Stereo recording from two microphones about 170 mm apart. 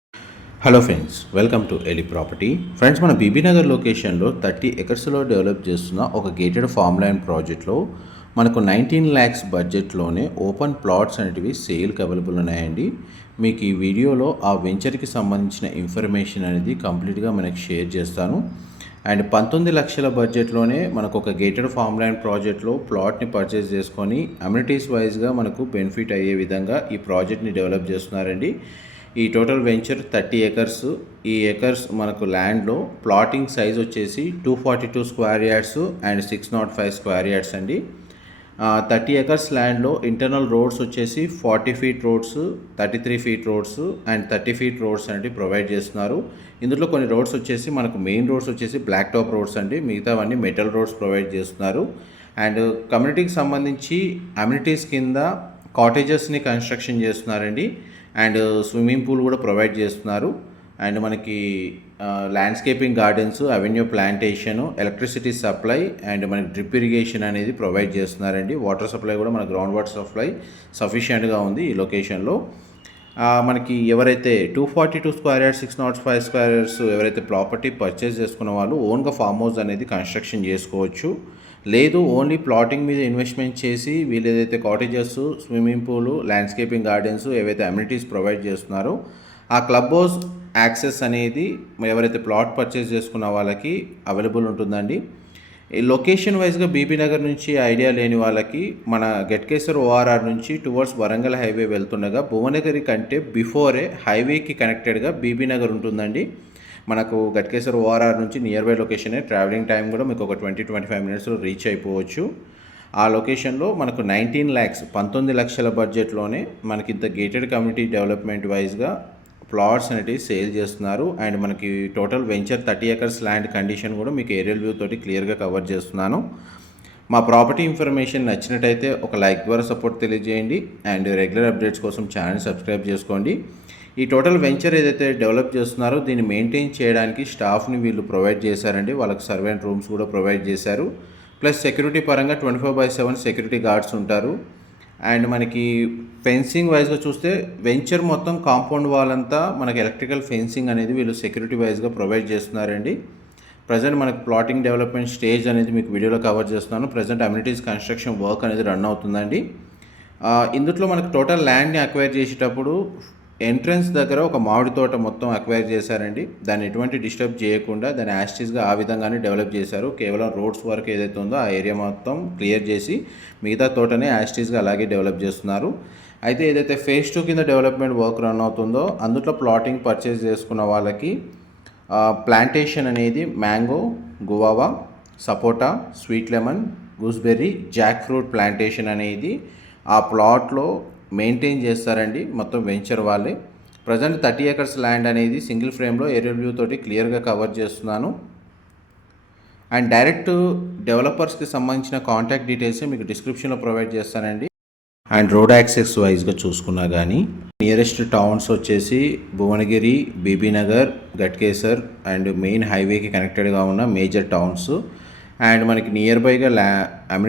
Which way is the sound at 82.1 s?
40° left (ahead or behind).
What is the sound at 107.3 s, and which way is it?
Speech, 45° left (ahead or behind).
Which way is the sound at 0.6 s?
40° left (ahead or behind).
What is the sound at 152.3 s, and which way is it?
A man's voice, 40° left (ahead or behind).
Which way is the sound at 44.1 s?
45° left (ahead or behind).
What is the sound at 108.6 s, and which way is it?
Speech, 40° left (ahead or behind).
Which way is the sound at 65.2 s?
40° left (ahead or behind).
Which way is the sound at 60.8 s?
40° left (ahead or behind).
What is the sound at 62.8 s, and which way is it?
Speech, 40° left (ahead or behind).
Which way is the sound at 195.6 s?
35° left (ahead or behind).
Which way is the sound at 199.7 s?
35° left (ahead or behind).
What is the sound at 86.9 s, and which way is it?
A man's voice, 40° left (ahead or behind).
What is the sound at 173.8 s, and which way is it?
A man's voice, 40° left (ahead or behind).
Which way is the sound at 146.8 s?
40° left (ahead or behind).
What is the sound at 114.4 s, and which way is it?
Speech, 40° left (ahead or behind).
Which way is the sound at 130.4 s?
45° left (ahead or behind).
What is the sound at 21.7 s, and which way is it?
Speech, 40° left (ahead or behind).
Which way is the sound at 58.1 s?
45° left (ahead or behind).